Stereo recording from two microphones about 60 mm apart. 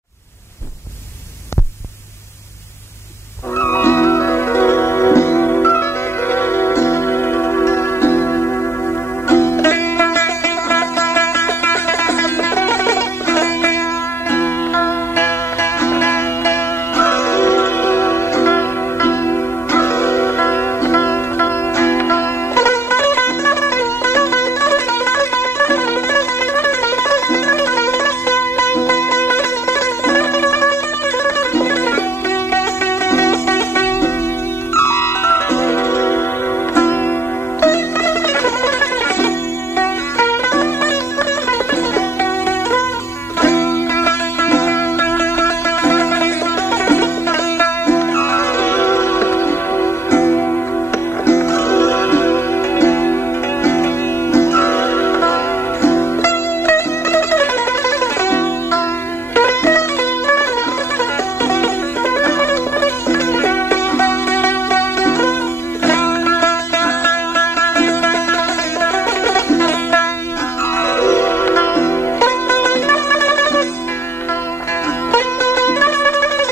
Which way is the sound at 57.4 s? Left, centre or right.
Left.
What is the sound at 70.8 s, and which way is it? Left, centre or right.
Sitar, left.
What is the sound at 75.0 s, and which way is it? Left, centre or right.
Music, left.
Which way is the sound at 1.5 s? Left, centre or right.
Left.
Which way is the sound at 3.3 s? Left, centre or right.
Left.